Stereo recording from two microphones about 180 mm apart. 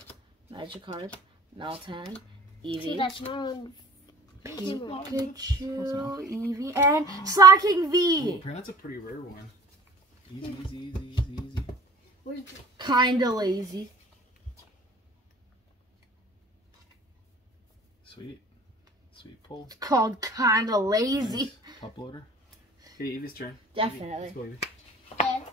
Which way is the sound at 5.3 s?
20° right (ahead or behind).